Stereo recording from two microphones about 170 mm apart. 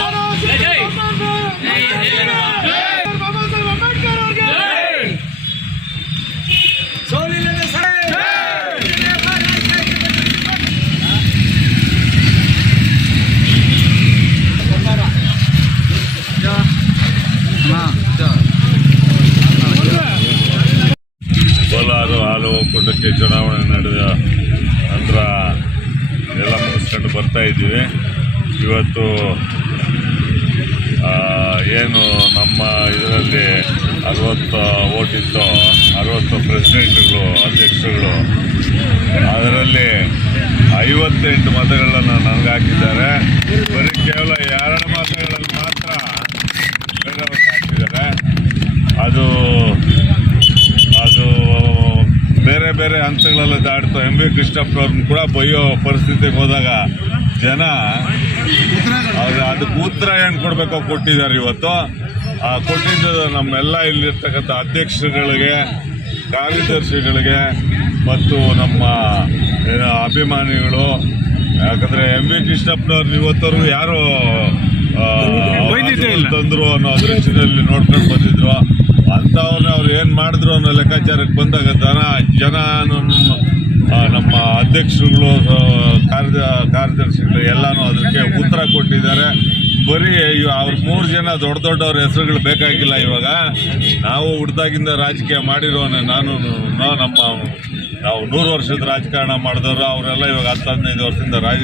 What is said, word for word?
ಕೋಲಾರ ಹಾಲು ಒಕ್ಕೂಟಕ್ಕೆ ಚುನಾವಣೆ ನಡೆದ ನಂತರ ಎಲ್ಲ ಮುಗಿಸ್ಕೊಂಡು ಬರ್ತಾ ಇದ್ದೀವಿ. ಇವತ್ತು ಏನು ನಮ್ಮ ಇದರಲ್ಲಿ ಅರವತ್ತು ಓಟ್ ಇತ್ತು, ಅರವತ್ತು ಪ್ರೆಸಿಡೆಂಟ್ಗಳು ಅಧ್ಯಕ್ಷರುಗಳು, ಅದರಲ್ಲಿ ಐವತ್ತೆಂಟು ಮತಗಳನ್ನು ನನಗೆ ಹಾಕಿದ್ದಾರೆ. ಬರೀ ಕೇವಲ ಎರಡು ಮತಗಳಲ್ಲಿ ಮಾತ್ರ ಬೇರೆಯವ್ರಿಗೆ ಹಾಕಿದ್ದಾರೆ. ಅದು ಅದು ಬೇರೆ ಬೇರೆ ಹಂತಗಳೆಲ್ಲ ದಾಟ್ತು. ಎಂ ವಿ ಕೃಷ್ಣಪ್ಪನವ್ರನ್ನ ಕೂಡ ಬೈಯೋ ಪರಿಸ್ಥಿತಿಗೆ ಹೋದಾಗ ಜನ ಅದಕ್ಕೆ ಉತ್ತರ ಏನು ಕೊಡಬೇಕೋ ಕೊಟ್ಟಿದ್ದಾರೆ. ಇವತ್ತು ಆ ಕೊಟ್ಟಿದ್ದು ನಮ್ಮೆಲ್ಲ ಇಲ್ಲಿರ್ತಕ್ಕಂಥ ಅಧ್ಯಕ್ಷರುಗಳಿಗೆ, ಕಾರ್ಯದರ್ಶಿಗಳಿಗೆ ಮತ್ತು ನಮ್ಮ ಏನು ಅಭಿಮಾನಿಗಳು. ಯಾಕಂದರೆ ಎಂ ವಿ ಕೃಷ್ಣಪ್ಪನವ್ರು ಇವತ್ತವರೆಗೂ ಯಾರು ತಂದರು ಅನ್ನೋ ದೃಷ್ಟಿಯಲ್ಲಿ ನೋಡ್ಕೊಂಡು ಬಂದಿದ್ರು. ಅಂಥವ್ರನ್ನ ಅವ್ರು ಏನು ಮಾಡಿದ್ರು ಅನ್ನೋ ಲೆಕ್ಕಾಚಾರಕ್ಕೆ ಬಂದಾಗ ಜನ ಜನ ನಮ್ಮ ಅಧ್ಯಕ್ಷರುಗಳು, ಕಾರ್ಯ ಕಾರ್ಯದರ್ಶಿಗಳು ಎಲ್ಲನೂ ಅದಕ್ಕೆ ಉತ್ತರ ಕೊಟ್ಟಿದ್ದಾರೆ. ಬರೀ ಅವ್ರ ಮೂರು ಜನ ದೊಡ್ಡ ದೊಡ್ಡವ್ರ ಹೆಸರುಗಳು ಬೇಕಾಗಿಲ್ಲ. ಇವಾಗ ನಾವು ಹುಡ್ದಾಗಿಂದ ರಾಜಕೀಯ ಮಾಡಿರೋನೆ. ನಾನು ನಮ್ಮ ನಾವು ನೂರು ವರ್ಷದ ರಾಜಕಾರಣ ಮಾಡಿದವರು ಅವರೆಲ್ಲ ಇವಾಗ ಹತ್ತು ಹದಿನೈದು ವರ್ಷದಿಂದ ರಾಜ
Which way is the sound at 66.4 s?
30° right (ahead or behind).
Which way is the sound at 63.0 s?
30° right (ahead or behind).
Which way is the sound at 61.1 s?
30° right (ahead or behind).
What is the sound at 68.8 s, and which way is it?
Speech, 25° right (ahead or behind).